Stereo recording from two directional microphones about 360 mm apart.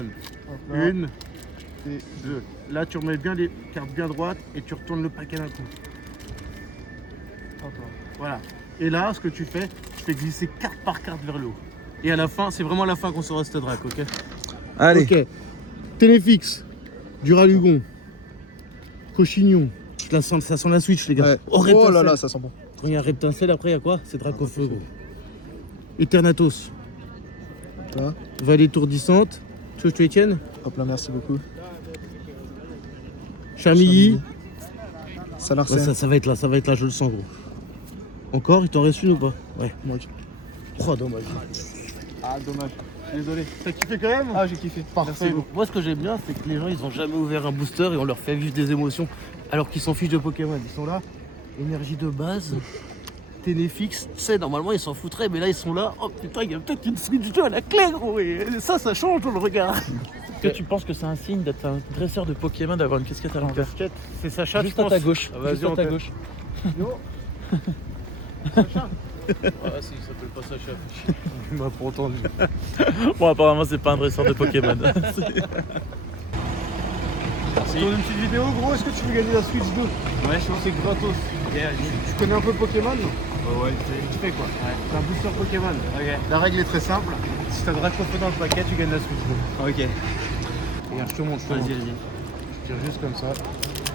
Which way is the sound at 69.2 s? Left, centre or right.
Left.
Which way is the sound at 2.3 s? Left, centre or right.
Centre.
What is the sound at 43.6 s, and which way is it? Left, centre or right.
Speech, centre.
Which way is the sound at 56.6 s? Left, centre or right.
Centre.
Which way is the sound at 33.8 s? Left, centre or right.
Left.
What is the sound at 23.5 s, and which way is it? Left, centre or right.
Speech, centre.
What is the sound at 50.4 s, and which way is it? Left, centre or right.
Speech, centre.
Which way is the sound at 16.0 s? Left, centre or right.
Left.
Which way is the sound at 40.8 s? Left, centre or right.
Centre.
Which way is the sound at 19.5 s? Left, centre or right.
Left.